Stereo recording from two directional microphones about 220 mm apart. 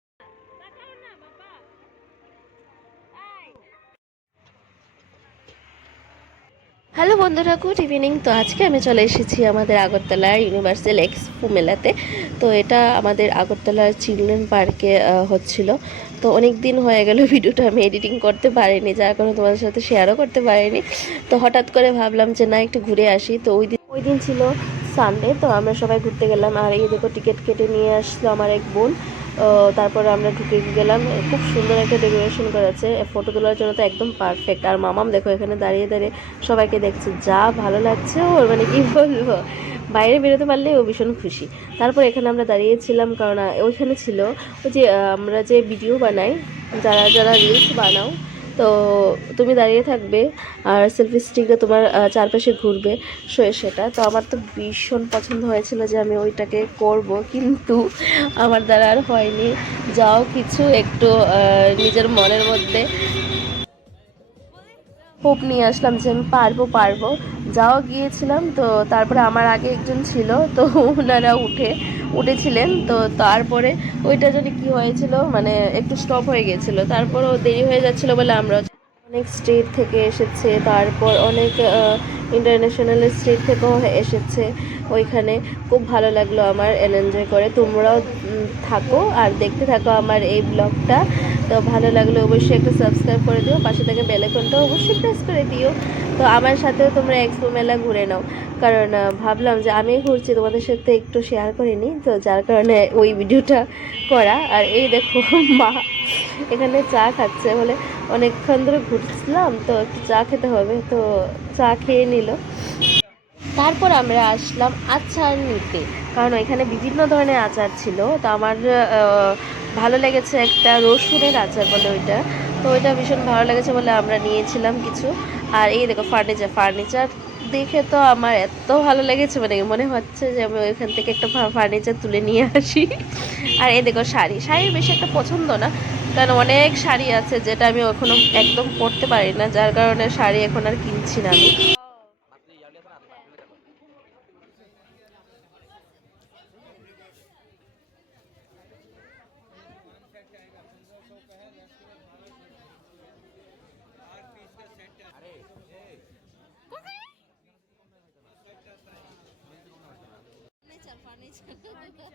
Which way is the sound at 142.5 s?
25° right (ahead or behind).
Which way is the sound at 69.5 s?
10° right (ahead or behind).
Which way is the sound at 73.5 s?
25° right (ahead or behind).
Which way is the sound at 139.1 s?
Centre (ahead or behind).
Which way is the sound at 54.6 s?
10° right (ahead or behind).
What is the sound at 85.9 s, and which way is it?
A woman's voice, 10° right (ahead or behind).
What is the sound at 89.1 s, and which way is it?
A woman's voice, 10° right (ahead or behind).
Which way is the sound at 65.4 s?
15° right (ahead or behind).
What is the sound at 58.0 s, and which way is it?
Speech, 35° right (ahead or behind).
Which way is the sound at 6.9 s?
45° right (ahead or behind).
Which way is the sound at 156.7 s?
Centre (ahead or behind).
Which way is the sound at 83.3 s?
10° right (ahead or behind).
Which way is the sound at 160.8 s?
35° right (ahead or behind).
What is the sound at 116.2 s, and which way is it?
Speech, 5° right (ahead or behind).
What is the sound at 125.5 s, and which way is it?
Speech, centre (ahead or behind).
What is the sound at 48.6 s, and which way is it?
A woman's voice, 5° right (ahead or behind).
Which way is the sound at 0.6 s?
10° right (ahead or behind).